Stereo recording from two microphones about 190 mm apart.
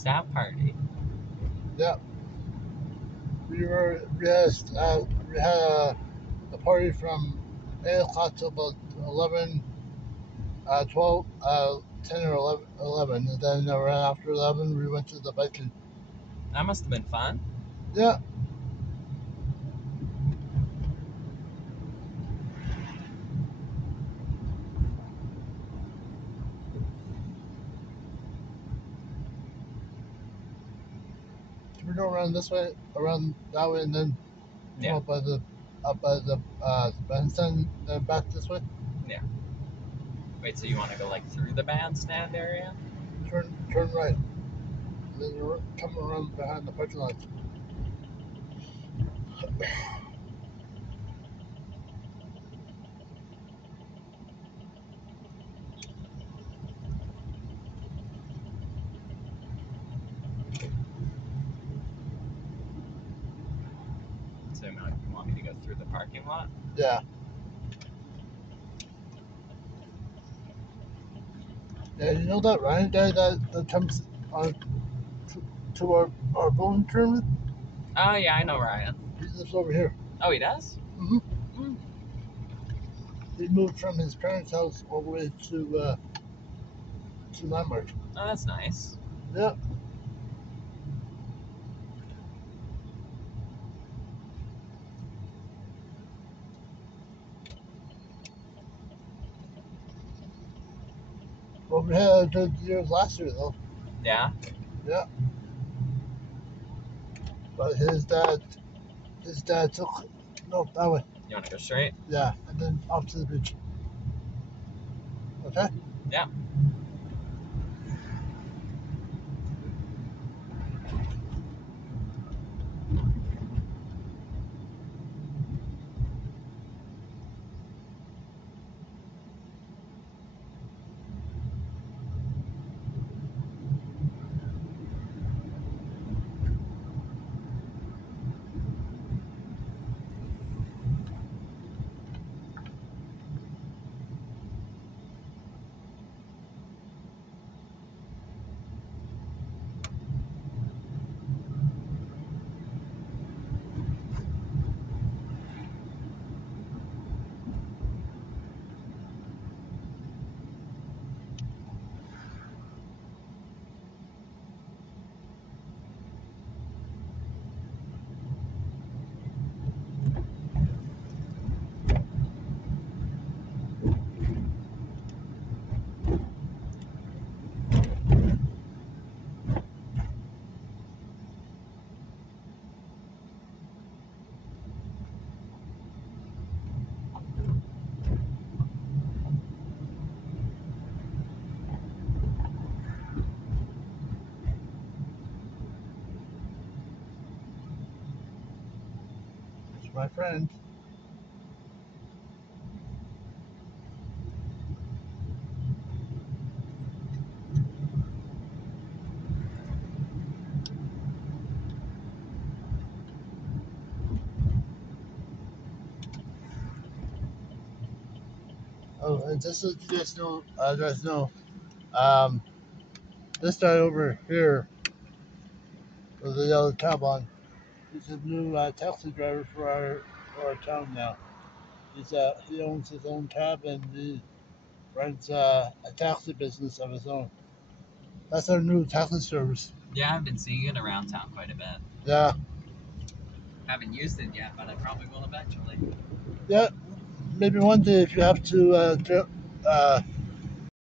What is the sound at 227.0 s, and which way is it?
Speech, 20° left (ahead or behind).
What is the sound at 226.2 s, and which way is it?
Speech, 5° left (ahead or behind).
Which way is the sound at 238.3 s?
15° left (ahead or behind).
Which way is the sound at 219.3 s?
20° right (ahead or behind).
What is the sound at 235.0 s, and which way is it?
Speech, 25° left (ahead or behind).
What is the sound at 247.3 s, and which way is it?
Speech, centre (ahead or behind).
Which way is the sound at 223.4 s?
5° right (ahead or behind).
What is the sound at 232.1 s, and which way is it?
Speech, 30° left (ahead or behind).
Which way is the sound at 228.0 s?
25° left (ahead or behind).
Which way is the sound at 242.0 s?
Centre (ahead or behind).